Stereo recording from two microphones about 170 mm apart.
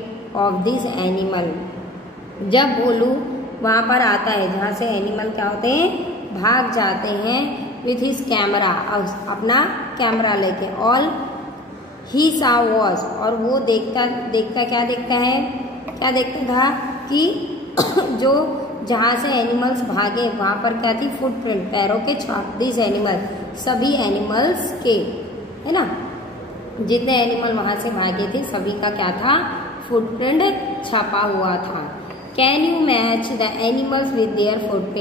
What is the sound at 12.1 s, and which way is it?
A woman's voice, 25° left (ahead or behind).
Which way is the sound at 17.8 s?
25° left (ahead or behind).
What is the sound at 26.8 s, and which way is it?
A woman's voice, 25° left (ahead or behind).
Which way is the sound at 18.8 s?
25° left (ahead or behind).